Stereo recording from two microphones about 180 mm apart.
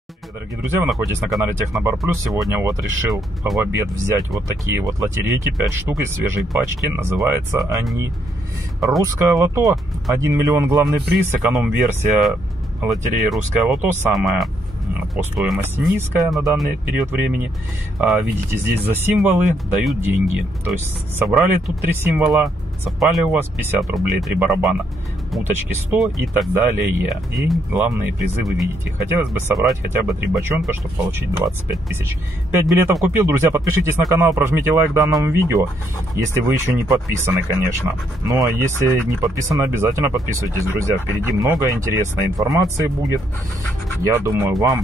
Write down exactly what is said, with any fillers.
Привет, дорогие друзья, вы находитесь на канале Технобар Плюс. Сегодня вот решил в обед взять вот такие вот лотерейки, пять штук из свежей пачки. Называются они Русское лото. один миллион главный приз. Эконом-версия лотереи Русское лото, самая по стоимости низкая на данный период времени. Видите, здесь за символы дают деньги. То есть собрали тут три символа, совпали у вас пятьдесят рублей, три барабана, уточки сто и так далее. И главные призы вы видите. Хотелось бы собрать хотя бы три бочонка, чтобы получить двадцать пять тысяч. пять билетов купил. Друзья, подпишитесь на канал, прожмите лайк данному видео, если вы еще не подписаны, конечно. Но если не подписаны, обязательно подписывайтесь, друзья. Впереди много интересной информации будет. Я думаю, вам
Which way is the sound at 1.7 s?
10° right (ahead or behind).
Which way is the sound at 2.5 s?
10° right (ahead or behind).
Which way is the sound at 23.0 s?
Centre (ahead or behind).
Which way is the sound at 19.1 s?
Centre (ahead or behind).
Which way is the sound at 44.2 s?
10° right (ahead or behind).